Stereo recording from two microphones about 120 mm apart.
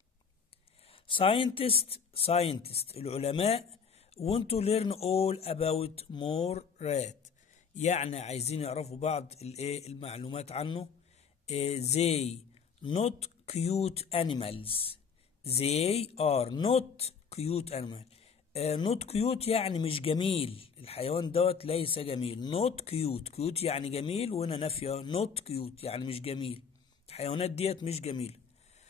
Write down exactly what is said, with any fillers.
scientists scientists العلماء want to learn all about more rat يعني عايزين يعرفوا بعض المعلومات عنه. they not cute animals they are not cute animals not cute يعني مش جميل، الحيوان دوت ليس جميل. not cute cute يعني جميل، وهنا نافية not cute يعني مش جميل، الحيوانات ديت مش جميلة.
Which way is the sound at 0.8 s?
45° left (ahead or behind).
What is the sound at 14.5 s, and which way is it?
Speech, 50° left (ahead or behind).